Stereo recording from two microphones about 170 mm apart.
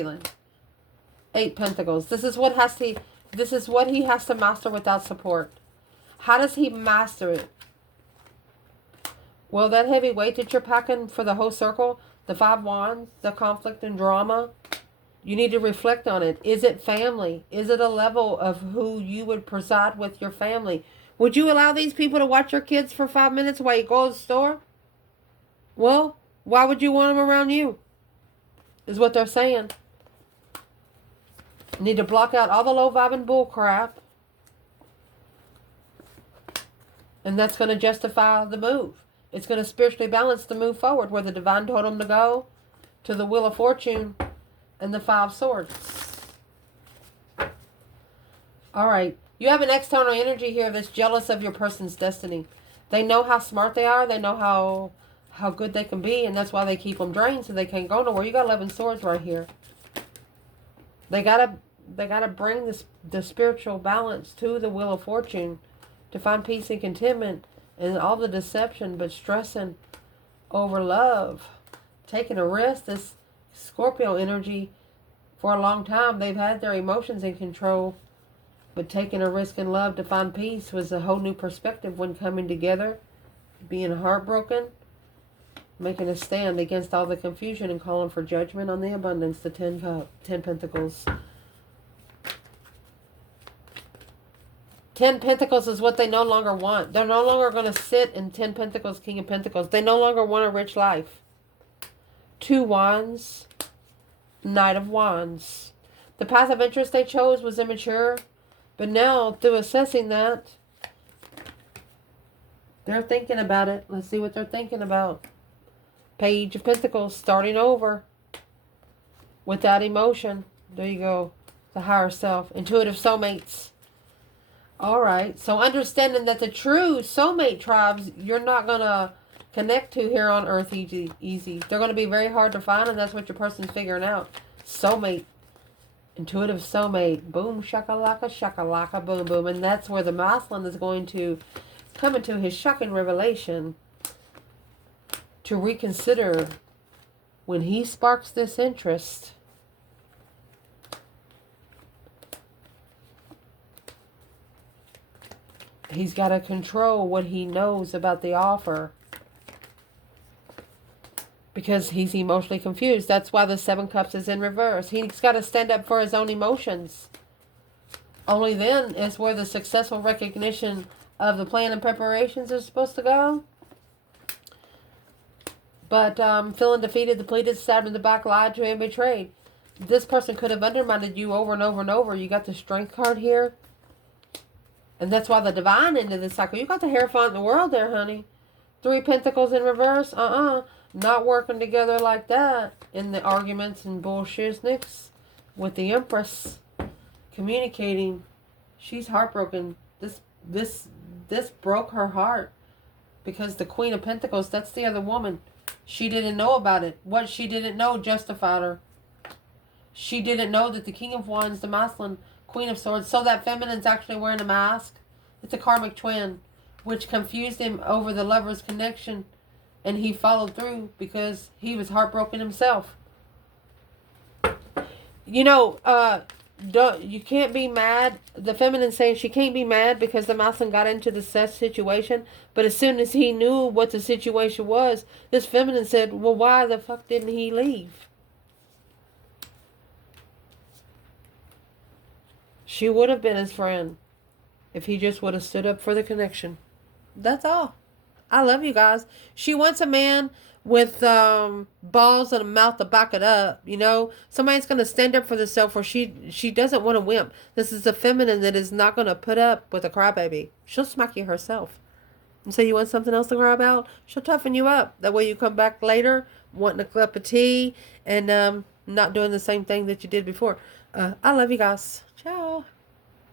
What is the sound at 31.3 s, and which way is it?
Speech, 30° right (ahead or behind).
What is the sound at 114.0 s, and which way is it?
Speech, 20° right (ahead or behind).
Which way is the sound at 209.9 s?
30° right (ahead or behind).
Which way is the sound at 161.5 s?
35° right (ahead or behind).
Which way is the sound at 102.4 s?
35° right (ahead or behind).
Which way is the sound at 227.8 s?
40° right (ahead or behind).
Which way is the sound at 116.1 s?
35° right (ahead or behind).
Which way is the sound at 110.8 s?
25° right (ahead or behind).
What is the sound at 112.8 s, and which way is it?
Speech, 45° right (ahead or behind).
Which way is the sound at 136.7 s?
30° right (ahead or behind).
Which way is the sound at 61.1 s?
35° right (ahead or behind).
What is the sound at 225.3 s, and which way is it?
Speech, 35° right (ahead or behind).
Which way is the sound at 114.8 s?
40° right (ahead or behind).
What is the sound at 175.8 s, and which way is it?
Speech, 35° right (ahead or behind).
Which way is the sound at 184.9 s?
30° right (ahead or behind).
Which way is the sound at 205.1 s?
30° right (ahead or behind).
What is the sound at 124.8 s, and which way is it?
A woman's voice, 35° right (ahead or behind).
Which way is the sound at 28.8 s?
35° right (ahead or behind).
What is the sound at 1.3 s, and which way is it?
Speech, 35° right (ahead or behind).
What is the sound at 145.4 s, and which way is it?
Speech, 35° right (ahead or behind).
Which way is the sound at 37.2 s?
35° right (ahead or behind).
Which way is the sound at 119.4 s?
35° right (ahead or behind).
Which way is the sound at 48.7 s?
30° right (ahead or behind).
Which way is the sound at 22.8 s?
45° right (ahead or behind).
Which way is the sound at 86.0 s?
35° right (ahead or behind).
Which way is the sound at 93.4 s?
25° right (ahead or behind).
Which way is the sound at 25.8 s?
45° right (ahead or behind).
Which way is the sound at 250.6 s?
45° right (ahead or behind).